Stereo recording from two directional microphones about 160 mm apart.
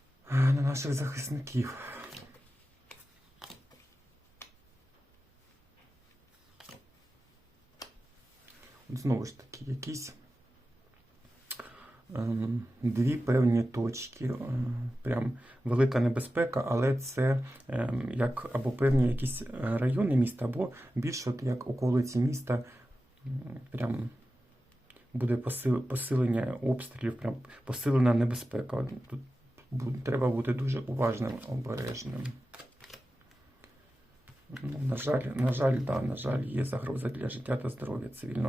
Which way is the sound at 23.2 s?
5° right (ahead or behind).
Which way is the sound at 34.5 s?
10° right (ahead or behind).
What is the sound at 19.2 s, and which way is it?
Speech, 10° right (ahead or behind).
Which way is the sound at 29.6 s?
20° right (ahead or behind).